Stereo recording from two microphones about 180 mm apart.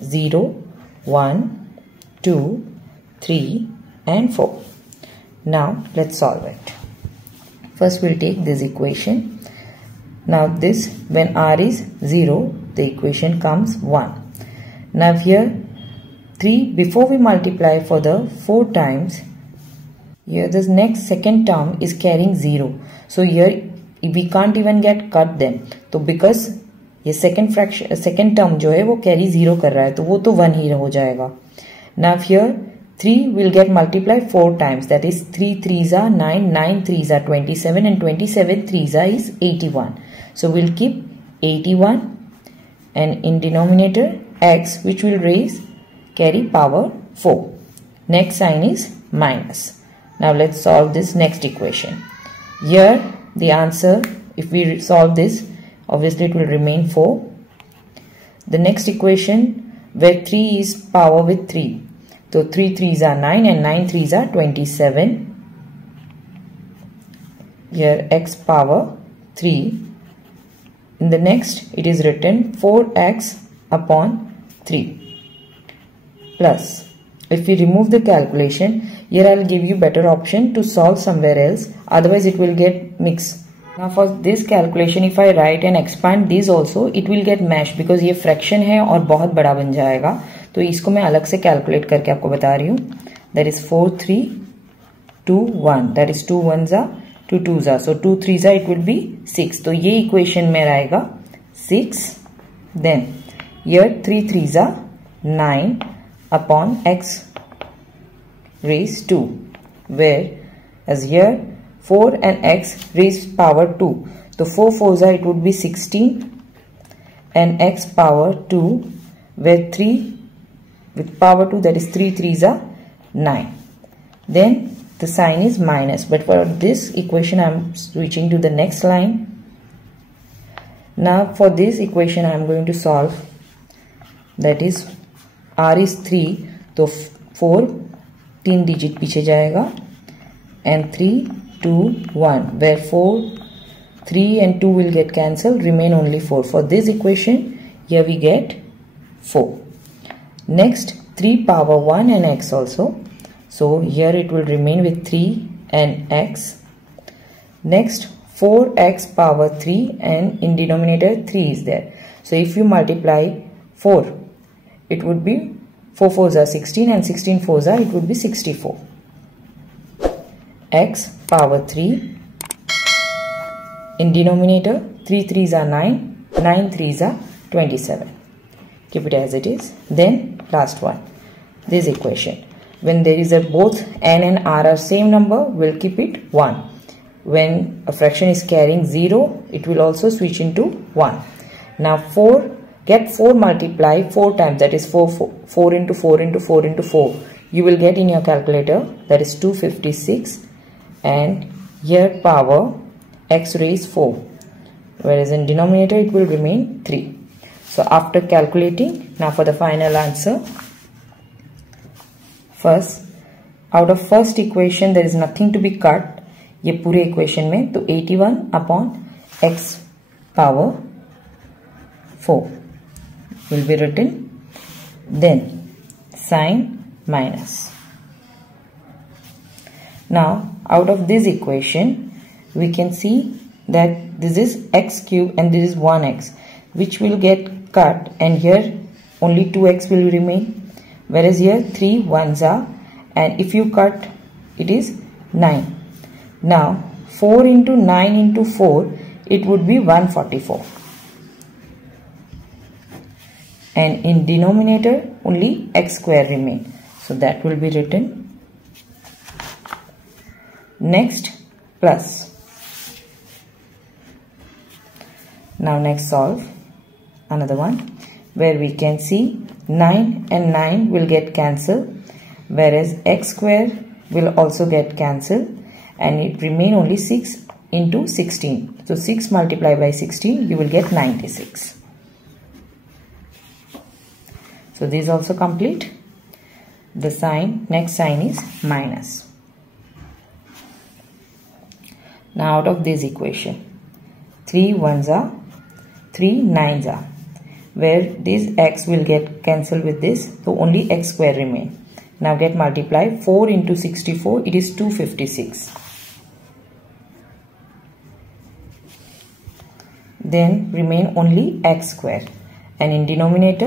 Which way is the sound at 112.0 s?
15° right (ahead or behind).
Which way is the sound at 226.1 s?
10° right (ahead or behind).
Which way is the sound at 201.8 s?
20° right (ahead or behind).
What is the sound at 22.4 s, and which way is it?
A woman's voice, 20° right (ahead or behind).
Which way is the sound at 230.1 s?
10° right (ahead or behind).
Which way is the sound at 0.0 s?
20° right (ahead or behind).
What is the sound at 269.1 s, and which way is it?
Speech, 15° right (ahead or behind).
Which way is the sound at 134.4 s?
20° right (ahead or behind).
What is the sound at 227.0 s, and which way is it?
Speech, 10° right (ahead or behind).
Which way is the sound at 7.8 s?
20° right (ahead or behind).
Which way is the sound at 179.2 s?
20° right (ahead or behind).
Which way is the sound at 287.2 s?
5° right (ahead or behind).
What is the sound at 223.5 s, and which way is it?
A woman's voice, 15° right (ahead or behind).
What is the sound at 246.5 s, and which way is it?
A woman's voice, 20° right (ahead or behind).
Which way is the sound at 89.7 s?
10° right (ahead or behind).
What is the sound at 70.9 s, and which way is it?
Speech, 20° right (ahead or behind).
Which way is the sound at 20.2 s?
20° right (ahead or behind).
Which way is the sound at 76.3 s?
20° right (ahead or behind).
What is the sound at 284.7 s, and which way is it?
Speech, 10° right (ahead or behind).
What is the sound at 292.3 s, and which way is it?
A woman's voice, 10° right (ahead or behind).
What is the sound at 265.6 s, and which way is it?
A woman's voice, 10° right (ahead or behind).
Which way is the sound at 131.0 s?
20° right (ahead or behind).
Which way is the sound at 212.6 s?
10° right (ahead or behind).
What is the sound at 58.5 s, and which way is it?
Speech, 20° right (ahead or behind).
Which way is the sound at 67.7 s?
20° right (ahead or behind).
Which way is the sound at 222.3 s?
20° right (ahead or behind).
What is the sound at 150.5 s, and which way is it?
A woman's voice, 20° right (ahead or behind).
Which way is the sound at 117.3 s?
15° right (ahead or behind).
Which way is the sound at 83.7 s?
10° right (ahead or behind).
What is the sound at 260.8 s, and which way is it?
A woman's voice, 10° right (ahead or behind).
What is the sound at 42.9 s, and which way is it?
A woman's voice, 20° right (ahead or behind).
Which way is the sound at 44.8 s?
20° right (ahead or behind).